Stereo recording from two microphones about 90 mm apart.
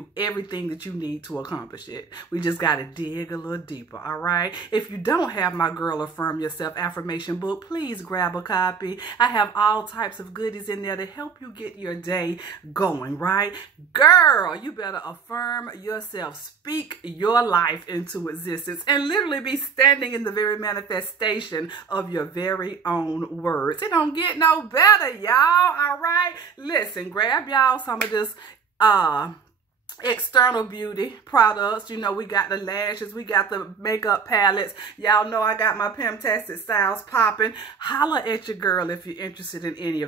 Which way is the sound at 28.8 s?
55° left (ahead or behind).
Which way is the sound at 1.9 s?
50° left (ahead or behind).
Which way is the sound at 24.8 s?
45° left (ahead or behind).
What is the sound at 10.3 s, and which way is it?
Speech, 55° left (ahead or behind).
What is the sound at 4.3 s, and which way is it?
Speech, 55° left (ahead or behind).